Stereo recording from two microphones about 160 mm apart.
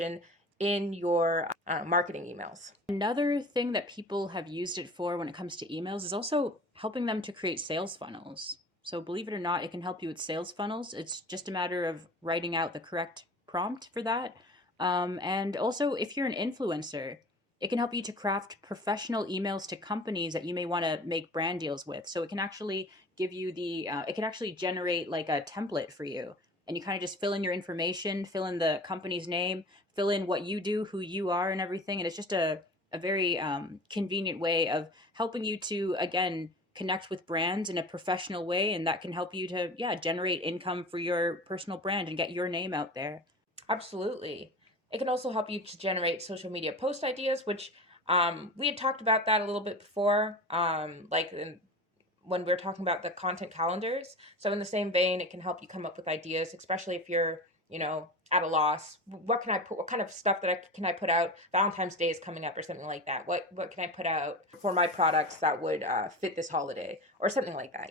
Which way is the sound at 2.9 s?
25° right (ahead or behind).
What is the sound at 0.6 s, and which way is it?
Speech, 45° right (ahead or behind).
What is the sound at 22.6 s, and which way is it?
Speech, 25° right (ahead or behind).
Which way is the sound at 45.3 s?
40° right (ahead or behind).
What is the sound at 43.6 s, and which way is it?
Speech, 40° right (ahead or behind).